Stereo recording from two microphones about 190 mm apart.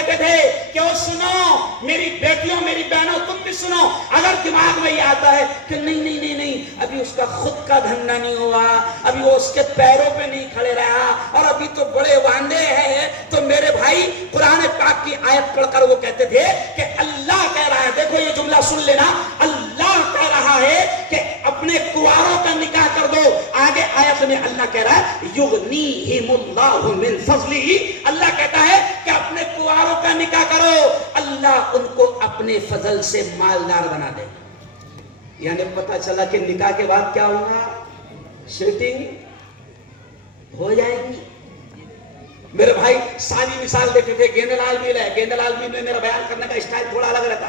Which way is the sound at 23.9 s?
45° left (ahead or behind).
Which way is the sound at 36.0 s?
55° left (ahead or behind).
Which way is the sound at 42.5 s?
50° left (ahead or behind).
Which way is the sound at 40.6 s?
50° left (ahead or behind).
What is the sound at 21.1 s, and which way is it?
Music, 45° left (ahead or behind).